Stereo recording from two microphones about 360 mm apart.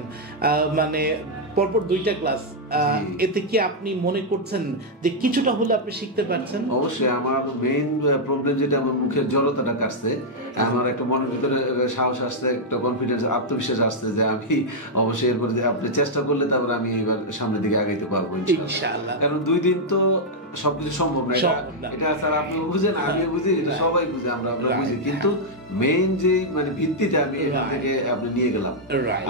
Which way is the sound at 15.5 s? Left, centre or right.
Left.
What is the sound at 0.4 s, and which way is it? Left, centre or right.
Speech, right.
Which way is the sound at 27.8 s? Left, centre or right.
Left.